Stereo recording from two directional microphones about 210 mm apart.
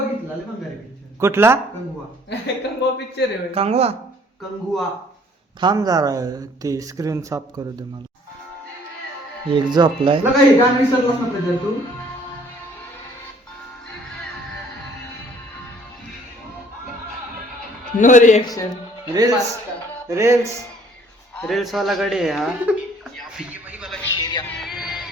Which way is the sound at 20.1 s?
15° right (ahead or behind).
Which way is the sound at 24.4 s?
5° left (ahead or behind).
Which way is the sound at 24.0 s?
20° left (ahead or behind).